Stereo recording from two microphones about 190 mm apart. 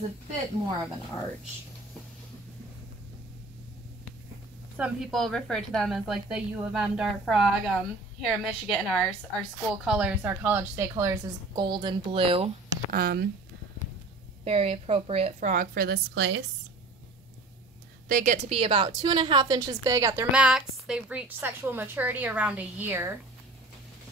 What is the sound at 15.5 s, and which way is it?
A woman's voice, 50° right (ahead or behind).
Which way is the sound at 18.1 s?
40° right (ahead or behind).